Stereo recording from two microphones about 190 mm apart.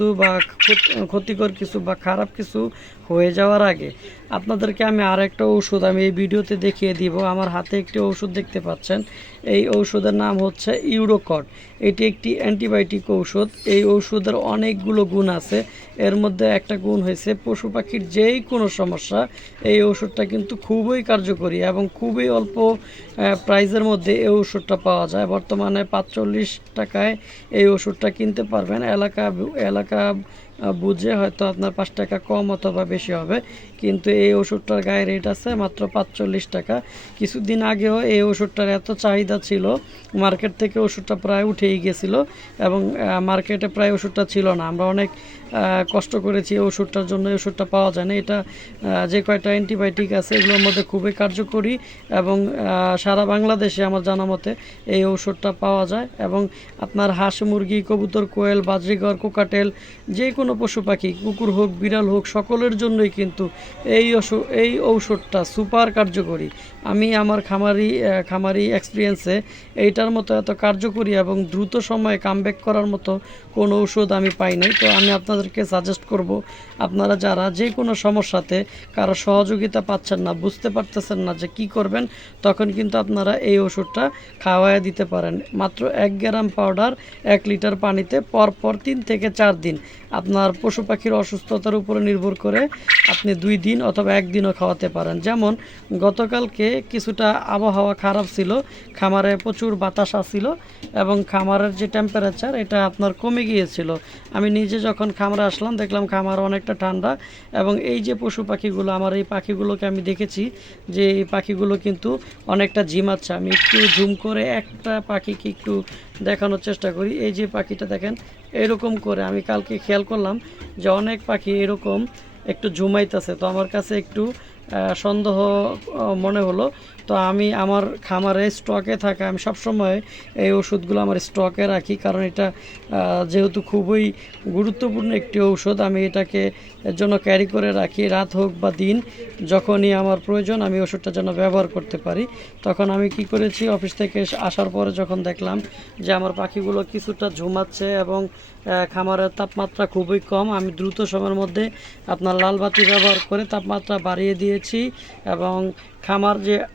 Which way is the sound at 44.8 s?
5° left (ahead or behind).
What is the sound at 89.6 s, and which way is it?
Speech, centre (ahead or behind).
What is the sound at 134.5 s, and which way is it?
Speech, centre (ahead or behind).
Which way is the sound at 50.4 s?
20° left (ahead or behind).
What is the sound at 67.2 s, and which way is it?
Speech, centre (ahead or behind).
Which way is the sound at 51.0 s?
5° left (ahead or behind).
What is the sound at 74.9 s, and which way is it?
Speech, 10° right (ahead or behind).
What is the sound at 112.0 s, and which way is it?
Speech, centre (ahead or behind).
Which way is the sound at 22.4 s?
5° left (ahead or behind).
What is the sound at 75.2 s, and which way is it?
Speech, centre (ahead or behind).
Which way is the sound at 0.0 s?
10° right (ahead or behind).